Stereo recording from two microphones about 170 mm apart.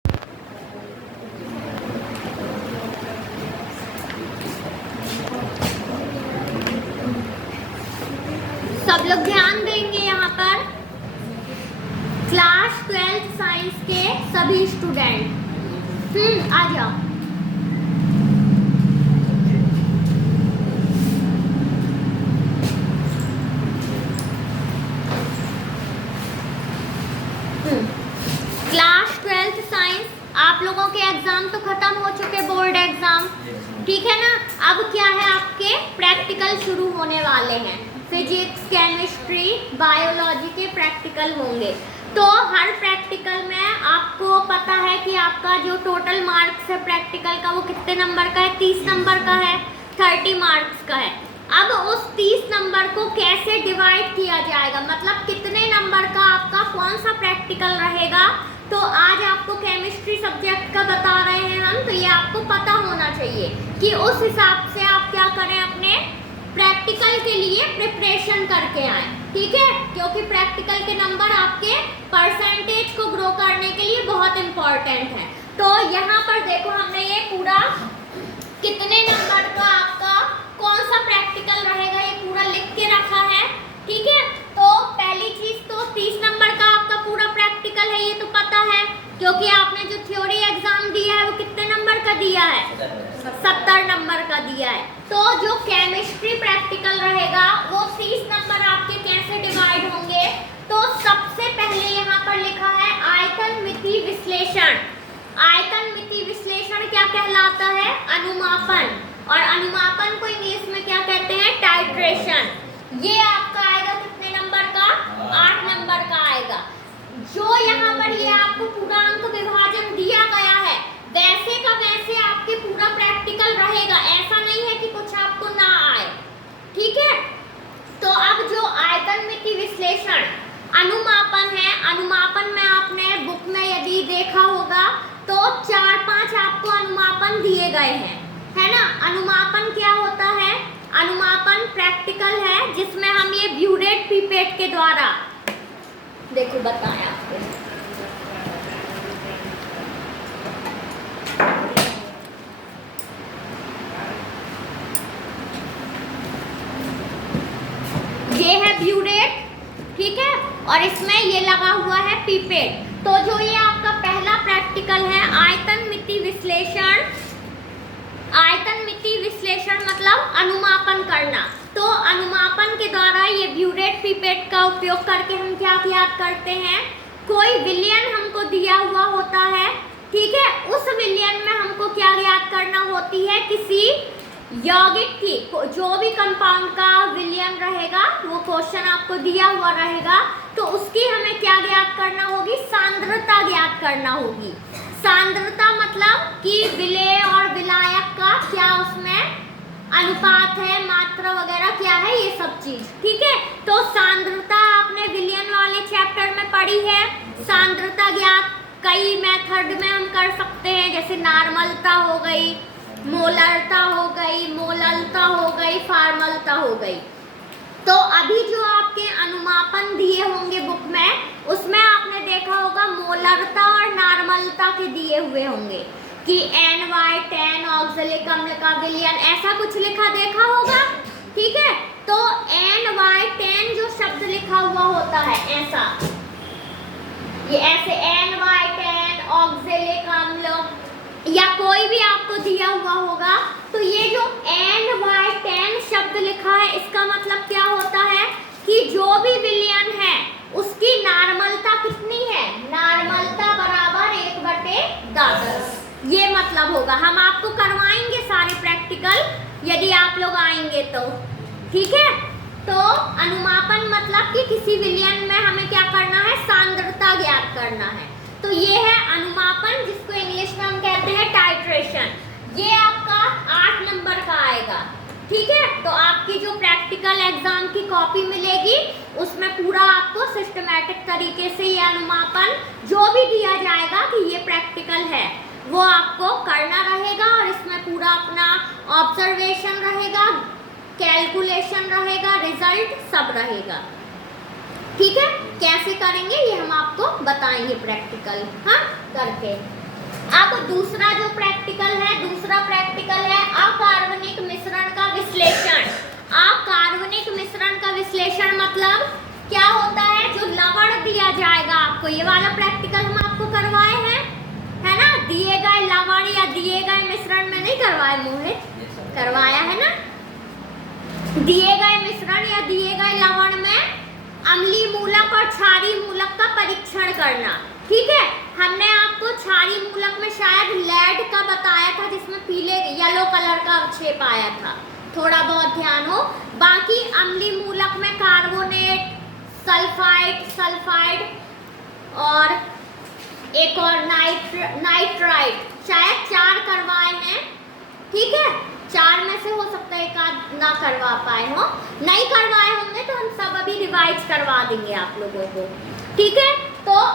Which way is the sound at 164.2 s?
Centre (ahead or behind).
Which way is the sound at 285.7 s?
10° right (ahead or behind).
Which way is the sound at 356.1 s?
5° right (ahead or behind).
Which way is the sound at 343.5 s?
20° right (ahead or behind).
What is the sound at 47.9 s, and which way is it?
A woman's voice, 5° right (ahead or behind).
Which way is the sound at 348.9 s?
20° right (ahead or behind).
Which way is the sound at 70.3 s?
25° right (ahead or behind).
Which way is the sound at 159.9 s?
5° right (ahead or behind).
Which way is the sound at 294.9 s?
20° right (ahead or behind).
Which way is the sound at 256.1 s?
15° right (ahead or behind).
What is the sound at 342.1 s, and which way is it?
A woman's voice, 20° right (ahead or behind).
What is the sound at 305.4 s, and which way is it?
A woman's voice, 10° left (ahead or behind).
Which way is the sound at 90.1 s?
Centre (ahead or behind).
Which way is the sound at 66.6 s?
25° right (ahead or behind).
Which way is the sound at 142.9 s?
5° right (ahead or behind).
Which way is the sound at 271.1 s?
15° left (ahead or behind).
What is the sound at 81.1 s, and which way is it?
A woman's voice, 30° left (ahead or behind).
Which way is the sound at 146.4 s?
20° right (ahead or behind).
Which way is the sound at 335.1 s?
20° right (ahead or behind).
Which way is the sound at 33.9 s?
5° right (ahead or behind).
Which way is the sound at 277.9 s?
15° right (ahead or behind).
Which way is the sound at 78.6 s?
25° left (ahead or behind).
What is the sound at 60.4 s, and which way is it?
A woman's voice, 15° right (ahead or behind).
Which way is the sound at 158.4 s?
10° right (ahead or behind).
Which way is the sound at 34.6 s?
5° right (ahead or behind).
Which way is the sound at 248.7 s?
10° right (ahead or behind).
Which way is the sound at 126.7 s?
25° left (ahead or behind).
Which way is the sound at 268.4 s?
20° right (ahead or behind).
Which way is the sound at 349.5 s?
20° right (ahead or behind).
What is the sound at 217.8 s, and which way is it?
A woman's voice, 15° right (ahead or behind).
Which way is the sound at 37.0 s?
15° right (ahead or behind).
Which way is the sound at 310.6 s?
10° left (ahead or behind).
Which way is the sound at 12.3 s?
10° right (ahead or behind).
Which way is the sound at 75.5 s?
15° right (ahead or behind).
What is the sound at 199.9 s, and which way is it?
A woman's voice, 20° right (ahead or behind).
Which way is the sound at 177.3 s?
10° right (ahead or behind).